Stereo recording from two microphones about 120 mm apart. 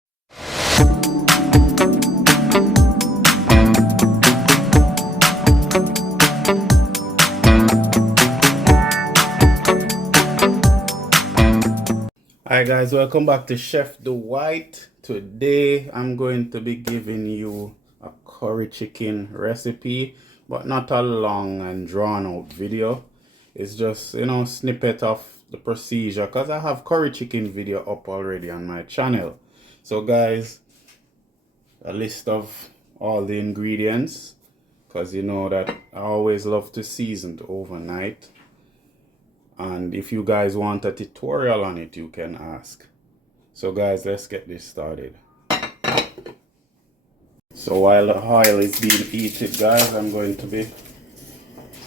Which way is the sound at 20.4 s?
30° right (ahead or behind).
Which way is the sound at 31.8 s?
90° right.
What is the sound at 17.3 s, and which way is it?
Speech, 35° right (ahead or behind).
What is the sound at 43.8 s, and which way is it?
Speech, 90° right.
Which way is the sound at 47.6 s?
90° right.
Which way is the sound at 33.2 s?
55° right (ahead or behind).